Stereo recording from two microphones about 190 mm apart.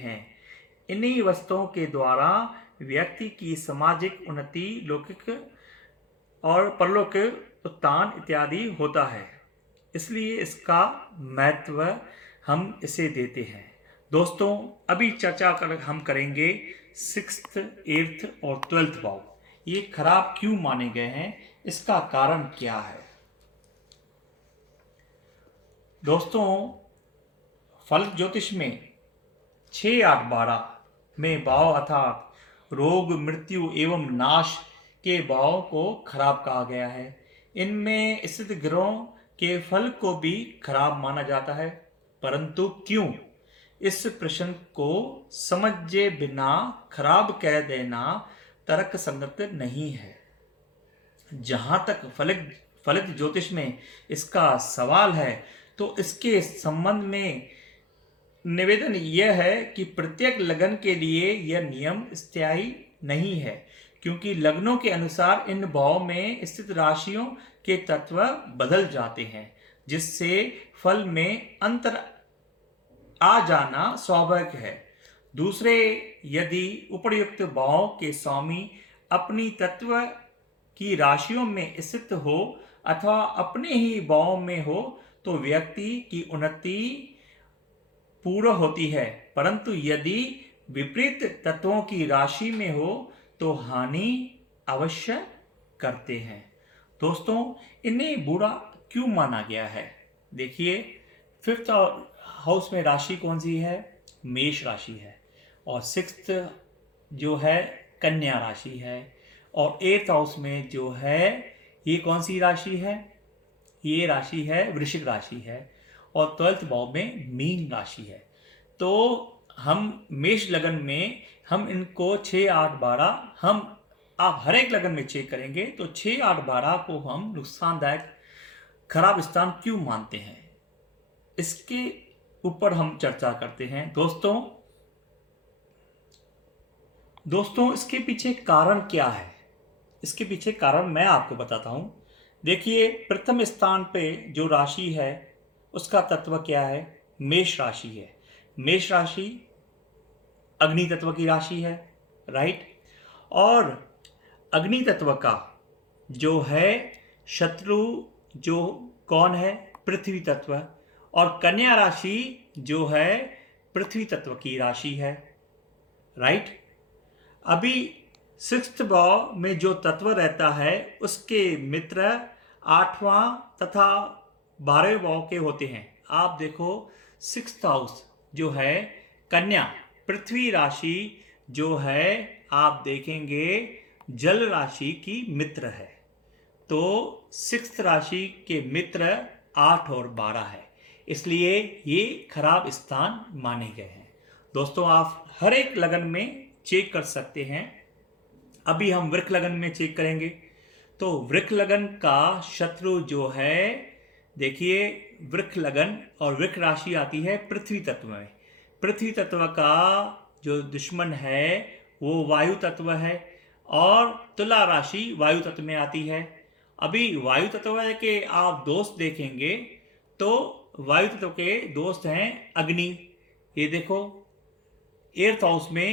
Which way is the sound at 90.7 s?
55° left (ahead or behind).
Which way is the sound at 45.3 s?
65° left (ahead or behind).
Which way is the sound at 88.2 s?
60° left (ahead or behind).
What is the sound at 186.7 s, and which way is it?
Speech, 35° left (ahead or behind).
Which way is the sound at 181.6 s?
60° left (ahead or behind).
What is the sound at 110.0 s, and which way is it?
Speech, 60° left (ahead or behind).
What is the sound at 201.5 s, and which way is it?
Speech, 60° left (ahead or behind).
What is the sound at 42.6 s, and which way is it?
Speech, 65° left (ahead or behind).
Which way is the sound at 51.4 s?
60° left (ahead or behind).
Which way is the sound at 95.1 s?
75° left (ahead or behind).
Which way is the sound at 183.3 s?
35° left (ahead or behind).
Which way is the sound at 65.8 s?
60° left (ahead or behind).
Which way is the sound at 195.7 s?
60° left (ahead or behind).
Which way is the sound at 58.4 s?
60° left (ahead or behind).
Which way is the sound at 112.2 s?
60° left (ahead or behind).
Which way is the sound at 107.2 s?
60° left (ahead or behind).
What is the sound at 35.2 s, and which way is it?
Speech, 60° left (ahead or behind).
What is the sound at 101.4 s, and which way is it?
Speech, 60° left (ahead or behind).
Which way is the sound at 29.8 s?
60° left (ahead or behind).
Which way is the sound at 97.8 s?
65° left (ahead or behind).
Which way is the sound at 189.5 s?
60° left (ahead or behind).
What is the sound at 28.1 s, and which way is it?
Speech, 60° left (ahead or behind).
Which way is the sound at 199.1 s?
60° left (ahead or behind).